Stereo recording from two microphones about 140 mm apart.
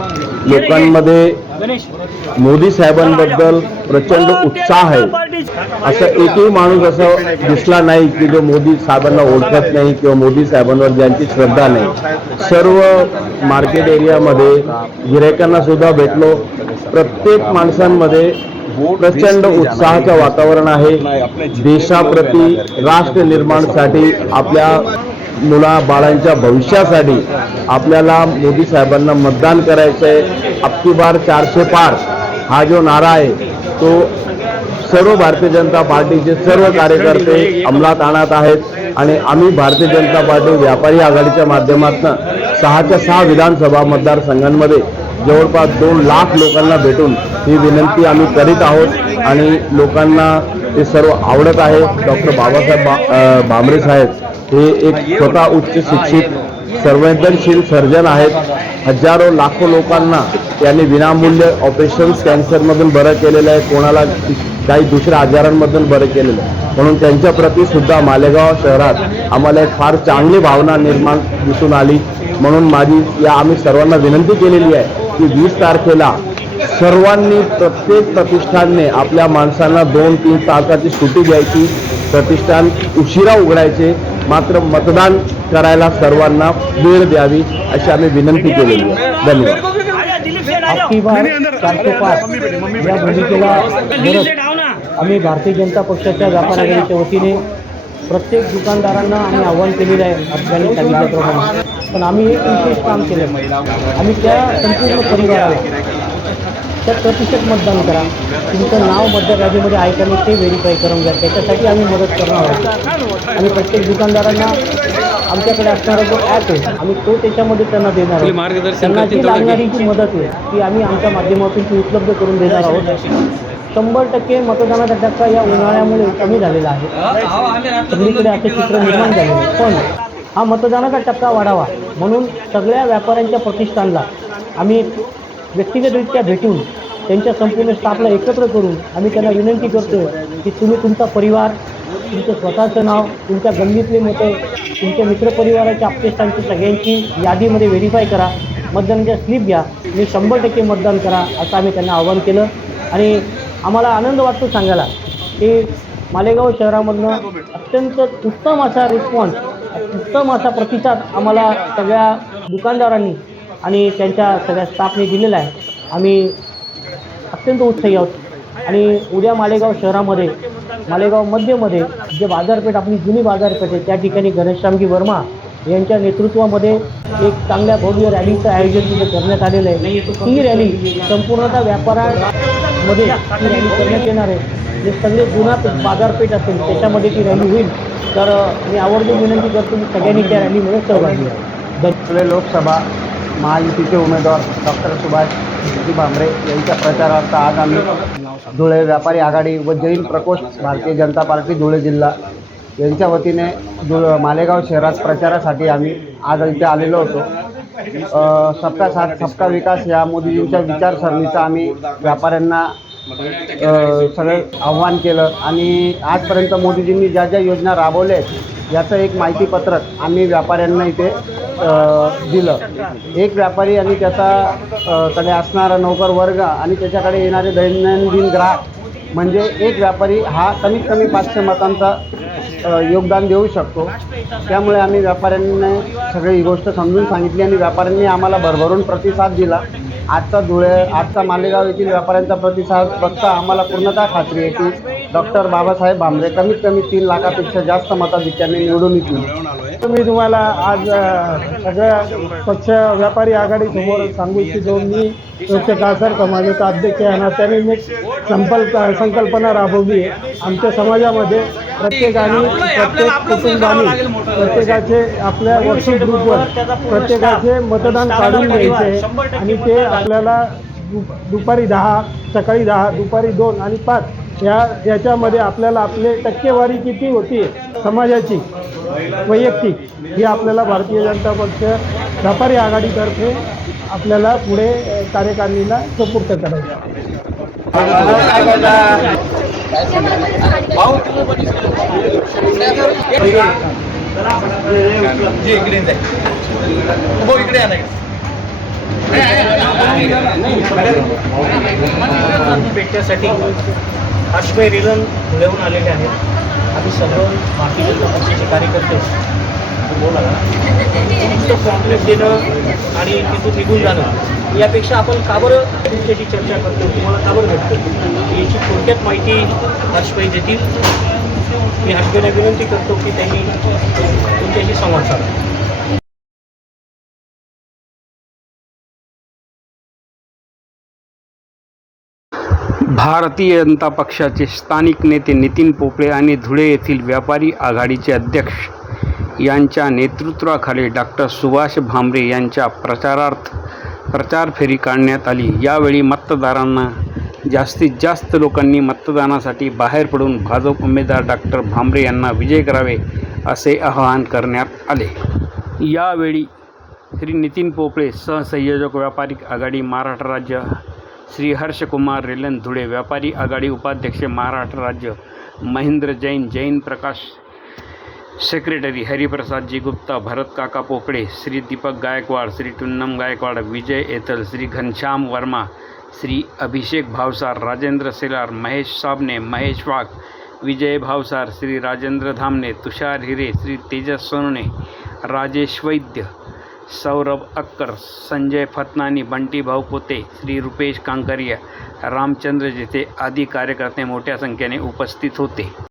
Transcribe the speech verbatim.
लोकांमध्ये मोदी साहेबांबद्दल प्रचंड उत्साह आहे. असा एकही माणूस असा दिसला नाही की जो मोदी साहेबांना ओळखत नाही किंवा मोदी साहेबांवर ज्यांची श्रद्धा नाही. सर्व मार्केट एरियामध्ये गिरायकांना सुद्धा भेटलो. प्रत्येक माणसांमध्ये प्रचंड उत्साहाचं वातावरण आहे. देशाप्रती, राष्ट्र निर्माणासाठी, आपल्या मुला बाळांच्या भविष्यासाठी आपल्याला मोदी साहेबांना मतदान करायचं आहे. अबकी बार चारशे पार हा जो नारा आहे तो सर्व भारतीय जनता पार्टीचे सर्व कार्यकर्ते अंमलात आणत आहेत आणि आम्ही भारतीय जनता पार्टी व्यापारी आघाडीच्या माध्यमातून सहाच्या सहा विधानसभा मतदारसंघांमध्ये जवळपास दोन लाख लोकांना भेटून ही विनंती आम्ही करीत आहोत आणि लोकांना ते सर्व आवडत आहे. डॉक्टर बाबासाहेब बा भामरे साहेब हे एक स्वतः उच्च शिक्षित संवेदनशील सर्जन आहेत. हजारो लाखो लोकांना त्यांनी विनामूल्य ऑपरेशन्स कॅन्सरमधून बरं केलेलं आहे, कोणाला काही दुसऱ्या आजारांमधून बरं केलेलं आहे. म्हणून त्यांच्या प्रती सुद्धा मालेगाव शहरात आम्हाला एक फार चांगली भावना निर्माण दिसून आली. म्हणून माझी या आम्ही सर्वांना विनंती केलेली आहे की वीस तारखेला सर्वांनी प्रत्येक प्रतिष्ठानने आपल्या माणसांना दोन तीन तासाची सुट्टी द्यायची, प्रतिष्ठान उशिरा उघडायचे, मात्र मतदान करायला सर्वांना वेळ द्यावी अशी आम्ही विनंती केलेली आहे. धन्यवाद. अबकी बार चारशे पाच या भूमिकेला आम्ही भारतीय जनता पक्षाच्या व्यापार आघाडीच्या वतीने प्रत्येक दुकानदारांना आम्ही आव्हान केलेलं आहे अफगाणी सांगितल्याप्रमाणे. पण आम्ही एक विशेष काम केलं. आम्ही त्या संपूर्ण परिवाराला त्या प्रतिशत मतदान करा, तुमचं नाव मतदार यादीमध्ये आहे का नाही ते व्हेरीफाय करून घ्या, त्याच्यासाठी आम्ही मदत करणार आहोत. आणि प्रत्येक दुकानदारांना आमच्याकडे असणारा जो ॲप आहे आम्ही तो त्याच्यामध्ये त्यांना देणार आहोत. त्यांना जी लागणारी जी मदत आहे ती आम्ही आमच्या माध्यमातून ती उपलब्ध करून देणार आहोत. शंभर टक्के मतदानाचा टक्का या उन्हाळ्यामुळे कमी झालेला आहे, सगळीकडे असे चित्र निर्माण झालेलं आहे. पण हा मतदानाचा टक्का वाढावा म्हणून सगळ्या व्यापाऱ्यांच्या प्रतिष्ठानला आम्ही व्यक्तिगतरित्या भेटून त्यांच्या संपूर्ण स्टाफला एकत्र करून आम्ही त्यांना विनंती करतो की तुम्ही तुमचा परिवार, तुमचं स्वतःचं नाव, तुमच्या गल्लीतले मतं, तुमच्या मित्रपरिवाराच्या आप्तेष्टांची सगळ्यांची यादीमध्ये व्हेरीफाय करा, मतदानाच्या स्लिप घ्या आणि शंभर टक्के मतदान करा असं आम्ही त्यांना आवाहन केलं. आणि आम्हाला आनंद वाटतो सांगायला की मालेगाव शहरामधनं अत्यंत उत्तम असा रिस्पॉन्स, उत्तम असा प्रतिसाद आम्हाला सगळ्या दुकानदारांनी आणि त्यांच्या सगळ्या स्टाफने दिलेला आहे. आम्ही अत्यंत उत्साही आहोत आणि उद्या मालेगाव शहरामध्ये, मालेगाव मध्यमध्ये जे बाजारपेठ आपली जुनी बाजारपेठ आहे त्या ठिकाणी घनश्यामजी वर्मा यांच्या नेतृत्वामध्ये एक चांगल्या भव्य रॅलीचं आयोजन तिथे करण्यात आलेलं आहे. ही रॅली संपूर्णतः व्यापारामध्ये ही रॅली करण्यात येणार आहे. जे सगळे जुना बाजारपेठ असेल त्याच्यामध्ये ती रॅली होईल. तर मी आवर्जून विनंती करतो की सगळ्यांनी त्या रॅलीमध्ये सहभागी व्हावे. लोकसभा महायुतीचे उमेदवार डॉक्टर सुभाष भामरे यांच्या प्रचारार्थ आज आम्ही धुळे व्यापारी आघाडी व जैन प्रकोष्ठ भारतीय जनता पार्टी धुळे जिल्हा यांच्या वतीने धुळे मालेगाव शहरात प्रचारासाठी आम्ही आज इथे आलेलो होतो. सबका साथ सबका विकास या मोदीजींच्या विचारसरणीचा आम्ही व्यापाऱ्यांना सगळे आव्हान केलं आणि आजपर्यंत मोदीजींनी ज्या ज्या योजना राबवल्या आहेत याचं एक माहितीपत्रक आम्ही व्यापाऱ्यांना इथे दिलं. एक व्यापारी आणि त्याचा कडे असणारा नौकर वर्ग आणि त्याच्याकडे येणारे दैनंदिन ग्राहक म्हणजे एक व्यापारी हा कमीत कमी पाचशे मतांचा योगदान देऊ शकतो. त्यामुळे आम्ही व्यापाऱ्यांनी सगळी ही गोष्ट समजून सांगितली आणि व्यापाऱ्यांनी आम्हाला भरभरून प्रतिसाद दिला. आजचा धुळे आजचा मालेगाव येथील व्यापाऱ्यांचा प्रतिसाद बघता आम्हाला पूर्णतः खात्री आहे की डॉक्टर बाबासाहेब भामरे कमीत कमी तीन लाखापेक्षा जास्त मताधिक्याने निवडून येतील. मी तुम्हाला आज सगळ्या पक्ष व्यापारी आघाडीसमोर सांगू इच्छितो. मी कासार समाजाचा अध्यक्ष आहे. त्याने मी संकल्प संकल्पना राबवली आहे. आमच्या समाजामध्ये प्रत्येकाने प्रत्येक कुटुंबाने प्रत्येकाचे आपल्या व्हॉट्सअप ग्रुपवर प्रत्येकाचे मतदान काढून घ्यायचे आणि ते आपल्याला दुपारी दहा सकाळी दहा दुपारी दोन आणि पाच या याच्यामध्ये आपल्याला आपले टक्केवारी किती होती समाजाची वैयक्तिक ही आपल्याला भारतीय जनता पक्ष व्यापारी आघाडीतर्फे आपल्याला पुढे कार्यकारिणीला सुपूर्द करायचं. भेटण्यासाठी हर्षभाई रिलन धुळेहून आलेले आहेत. आम्ही सर्व भारतीय जनता पक्षाचे कार्यकर्ते बोला तुमचं कॉम्प्लेक्स देणं आणि तिथून निघून जाणं यापेक्षा आपण का बरं तुमच्याशी चर्चा करतो तुम्हाला का बरं भेटतो याची थोडक्यात माहिती हर्षभाई देतील. मी हर्षभाईला विनंती करतो की त्यांनी तुमच्याशी संवाद साधा. भारतीय जनता पक्षाचे स्थानिक नेते नितीन पोपळे आणि धुळे येथील व्यापारी आघाडीचे अध्यक्ष यांच्या नेतृत्वाखाली डॉक्टर सुभाष भामरे यांच्या प्रचारार्थ प्रचार फेरी काढण्यात आली. यावेळी मतदारांना जास्तीत जास्त लोकांनी मतदानासाठी बाहेर पडून भाजप उमेदवार डॉक्टर भामरे यांना विजय करावे असे आवाहन करण्यात आले. यावेळी श्री नितीन पोपळे सहसंयोजक व्यापारी आघाडी महाराष्ट्र राज्य, श्री हर्षकुमार रेलन धुळे व्यापारी आघाडी उपाध्यक्ष महाराष्ट्र राज्य, महेंद्र जैन जैन प्रकाश सेक्रेटरी, हरिप्रसाद जी गुप्ता, भरत काका पोपळे, श्री दीपक गायकवाड, श्री टुन्नम गायकवाड, विजय एथल, श्री घनश्याम वर्मा, श्री अभिषेक भावसार, राजेंद्र सेलार, महेश साबणे, महेश वाघ, विजय भावसार, श्री राजेंद्र धामणे, तुषार हिरे, श्री तेजस सोनणे, राजेश वैद्य, सौरभ अक्कर, संजय फतनानी, बंटी भाऊ पोते, श्री रुपेश कांकरिया, रामचंद्र जिथे आदी कार्यकर्ते मोठ्या संख्येने उपस्थित होते.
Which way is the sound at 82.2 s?
Centre (ahead or behind).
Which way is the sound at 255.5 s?
15° left (ahead or behind).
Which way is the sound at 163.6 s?
Centre (ahead or behind).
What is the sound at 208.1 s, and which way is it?
Speech, centre (ahead or behind).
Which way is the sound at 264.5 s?
5° left (ahead or behind).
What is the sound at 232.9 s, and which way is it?
A man's voice, centre (ahead or behind).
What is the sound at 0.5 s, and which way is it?
A man's voice, centre (ahead or behind).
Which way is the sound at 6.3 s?
Centre (ahead or behind).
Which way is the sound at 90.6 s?
Centre (ahead or behind).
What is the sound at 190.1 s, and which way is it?
Speech, centre (ahead or behind).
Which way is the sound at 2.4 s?
Centre (ahead or behind).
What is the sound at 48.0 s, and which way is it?
Speech, centre (ahead or behind).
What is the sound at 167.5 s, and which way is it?
Speech, centre (ahead or behind).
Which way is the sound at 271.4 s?
Centre (ahead or behind).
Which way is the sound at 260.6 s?
20° left (ahead or behind).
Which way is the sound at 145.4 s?
Centre (ahead or behind).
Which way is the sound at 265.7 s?
10° left (ahead or behind).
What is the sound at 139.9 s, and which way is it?
A man's voice, centre (ahead or behind).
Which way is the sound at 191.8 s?
Centre (ahead or behind).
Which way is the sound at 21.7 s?
Centre (ahead or behind).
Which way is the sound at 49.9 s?
Centre (ahead or behind).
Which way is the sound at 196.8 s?
Centre (ahead or behind).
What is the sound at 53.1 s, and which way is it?
Speech, centre (ahead or behind).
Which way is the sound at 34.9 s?
Centre (ahead or behind).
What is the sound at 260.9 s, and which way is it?
Speech, centre (ahead or behind).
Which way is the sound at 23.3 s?
Centre (ahead or behind).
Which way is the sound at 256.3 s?
Centre (ahead or behind).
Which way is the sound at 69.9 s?
Centre (ahead or behind).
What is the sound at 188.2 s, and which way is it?
Speech, centre (ahead or behind).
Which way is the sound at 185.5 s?
Centre (ahead or behind).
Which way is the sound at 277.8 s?
Centre (ahead or behind).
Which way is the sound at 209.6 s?
Centre (ahead or behind).